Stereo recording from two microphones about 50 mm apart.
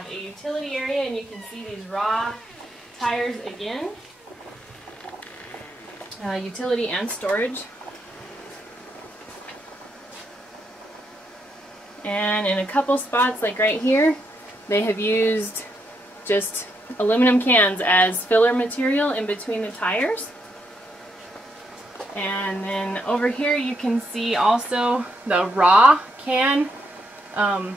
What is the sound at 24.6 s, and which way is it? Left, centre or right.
Speech, centre.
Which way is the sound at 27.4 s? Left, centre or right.
Right.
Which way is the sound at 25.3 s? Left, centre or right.
Right.